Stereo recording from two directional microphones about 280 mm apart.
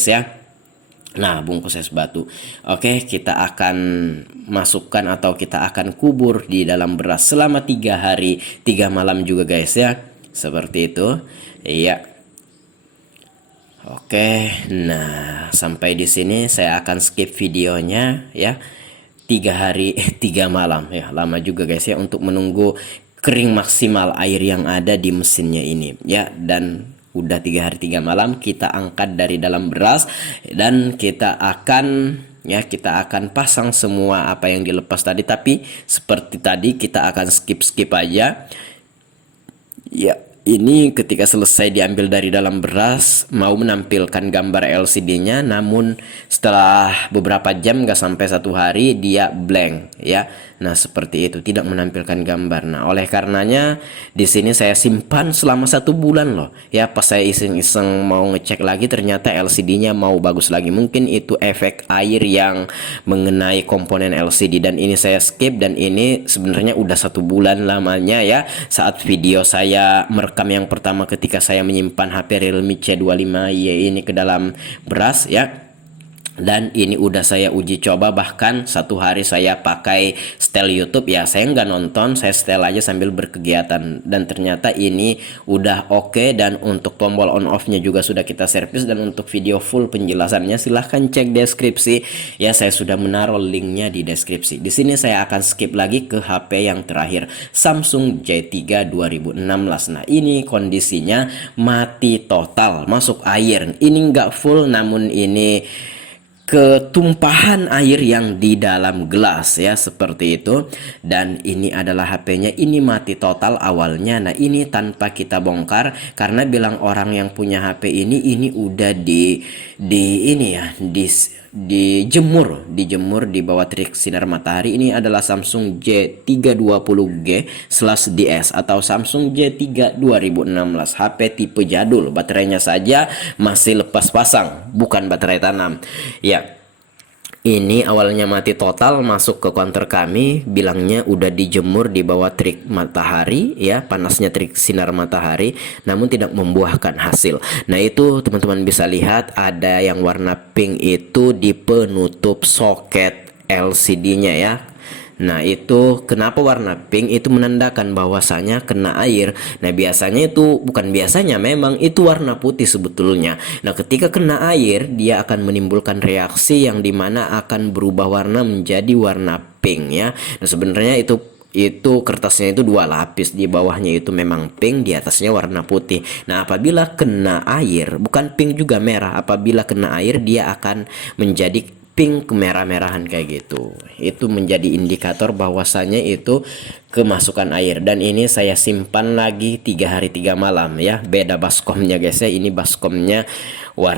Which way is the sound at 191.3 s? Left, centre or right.
Right.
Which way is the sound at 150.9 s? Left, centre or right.
Right.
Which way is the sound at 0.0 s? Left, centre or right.
Right.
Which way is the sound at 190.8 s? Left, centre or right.
Right.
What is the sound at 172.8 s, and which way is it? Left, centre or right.
Speech, right.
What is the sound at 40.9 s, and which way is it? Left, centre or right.
Speech, right.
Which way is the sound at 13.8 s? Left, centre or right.
Right.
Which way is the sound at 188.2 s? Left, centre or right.
Right.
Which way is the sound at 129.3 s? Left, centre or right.
Right.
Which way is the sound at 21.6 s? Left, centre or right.
Right.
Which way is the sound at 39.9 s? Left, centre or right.
Right.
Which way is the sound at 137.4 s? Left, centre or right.
Right.